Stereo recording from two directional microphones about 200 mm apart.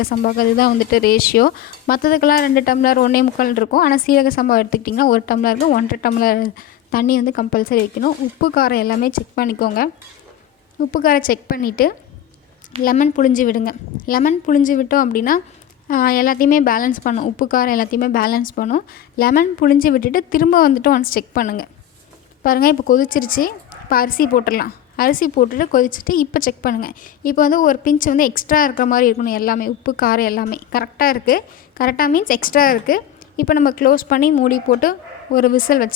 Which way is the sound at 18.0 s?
45° left (ahead or behind).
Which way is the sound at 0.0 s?
45° left (ahead or behind).